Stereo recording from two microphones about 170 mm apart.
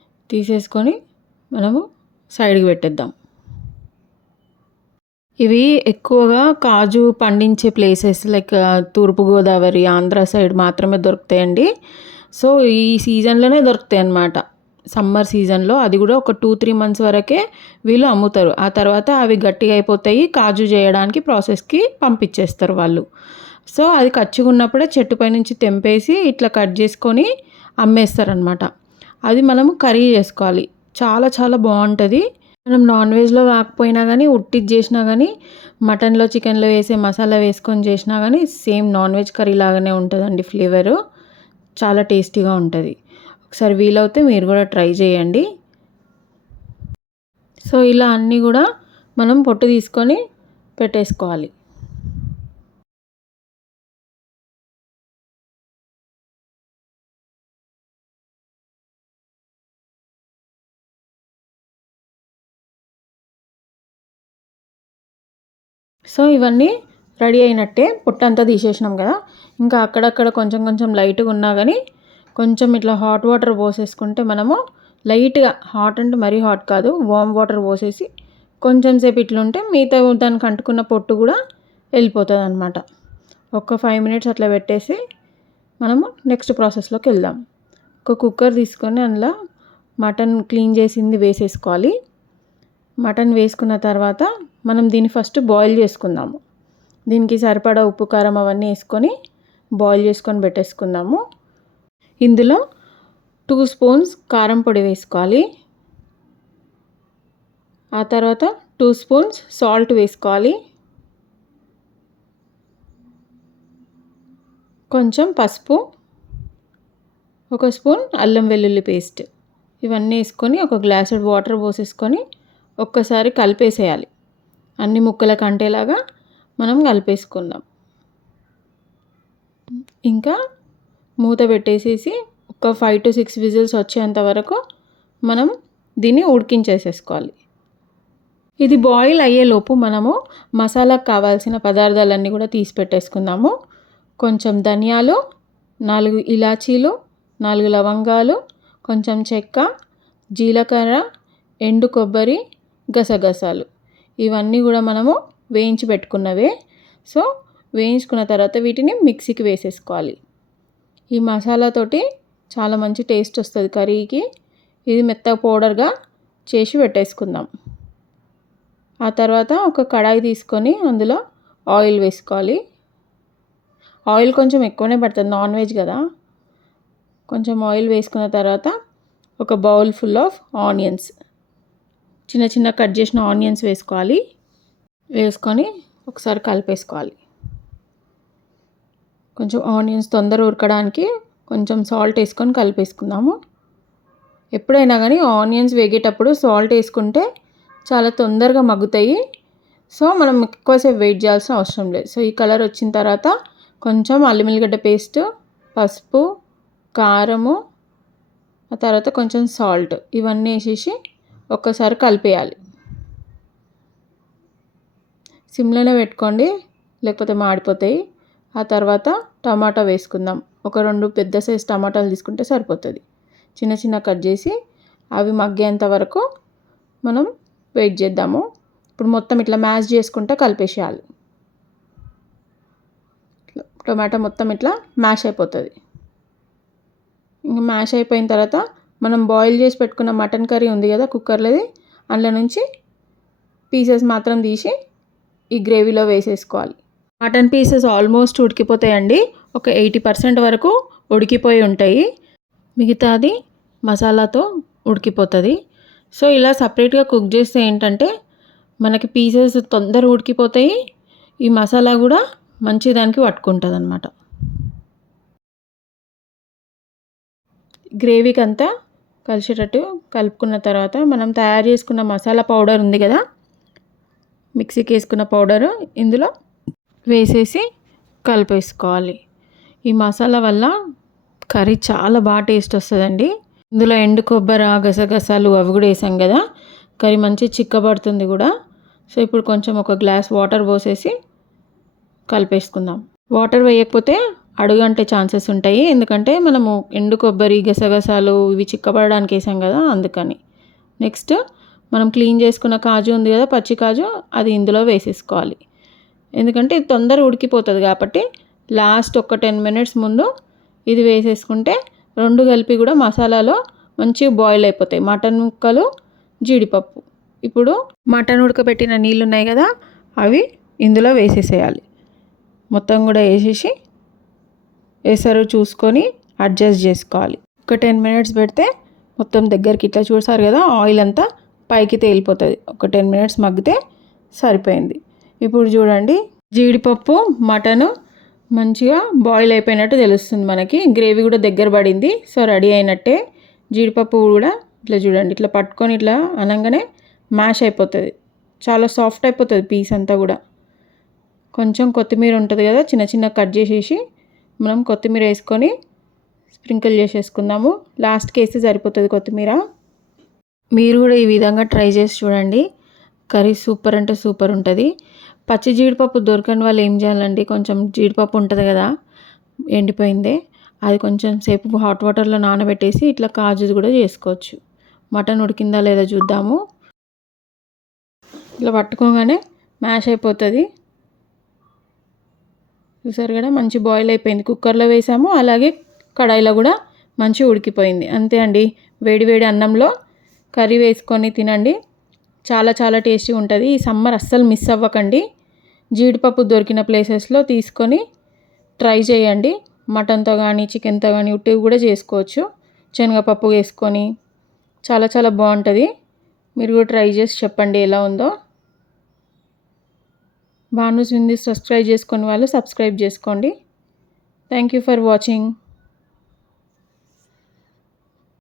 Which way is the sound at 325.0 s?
50° left (ahead or behind).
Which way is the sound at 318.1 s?
65° left (ahead or behind).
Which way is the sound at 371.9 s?
35° left (ahead or behind).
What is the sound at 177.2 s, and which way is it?
Speech, 25° left (ahead or behind).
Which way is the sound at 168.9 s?
30° left (ahead or behind).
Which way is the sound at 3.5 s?
25° left (ahead or behind).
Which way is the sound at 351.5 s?
35° left (ahead or behind).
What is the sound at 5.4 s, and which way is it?
A woman's voice, 45° left (ahead or behind).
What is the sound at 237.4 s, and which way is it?
Speech, 15° left (ahead or behind).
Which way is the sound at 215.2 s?
25° left (ahead or behind).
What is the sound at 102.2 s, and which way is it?
A woman's voice, 40° left (ahead or behind).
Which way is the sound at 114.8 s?
30° left (ahead or behind).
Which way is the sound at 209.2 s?
25° left (ahead or behind).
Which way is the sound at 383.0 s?
30° left (ahead or behind).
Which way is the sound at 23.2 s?
40° left (ahead or behind).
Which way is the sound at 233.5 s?
20° left (ahead or behind).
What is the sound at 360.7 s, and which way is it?
Speech, 50° left (ahead or behind).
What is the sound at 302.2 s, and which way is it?
A woman's voice, 35° left (ahead or behind).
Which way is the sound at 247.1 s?
45° left (ahead or behind).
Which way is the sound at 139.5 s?
45° left (ahead or behind).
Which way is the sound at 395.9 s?
25° left (ahead or behind).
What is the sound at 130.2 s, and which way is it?
Speech, 30° left (ahead or behind).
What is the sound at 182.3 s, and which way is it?
Speech, 35° left (ahead or behind).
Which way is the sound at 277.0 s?
50° left (ahead or behind).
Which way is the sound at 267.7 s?
40° left (ahead or behind).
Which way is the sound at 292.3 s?
40° left (ahead or behind).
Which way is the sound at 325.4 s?
45° left (ahead or behind).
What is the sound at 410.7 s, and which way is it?
A woman's voice, 35° left (ahead or behind).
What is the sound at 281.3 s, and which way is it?
Speech, 50° left (ahead or behind).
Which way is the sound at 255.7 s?
40° left (ahead or behind).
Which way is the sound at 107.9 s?
35° left (ahead or behind).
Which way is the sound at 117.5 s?
30° left (ahead or behind).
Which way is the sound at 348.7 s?
30° left (ahead or behind).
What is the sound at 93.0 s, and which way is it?
A woman's voice, 35° left (ahead or behind).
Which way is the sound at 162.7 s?
25° left (ahead or behind).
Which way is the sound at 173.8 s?
30° left (ahead or behind).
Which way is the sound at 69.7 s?
25° left (ahead or behind).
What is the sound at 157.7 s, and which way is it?
A woman's voice, 30° left (ahead or behind).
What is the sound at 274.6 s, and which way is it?
Speech, 45° left (ahead or behind).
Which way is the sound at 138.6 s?
35° left (ahead or behind).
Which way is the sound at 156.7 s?
30° left (ahead or behind).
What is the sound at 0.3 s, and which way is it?
A woman's voice, 35° left (ahead or behind).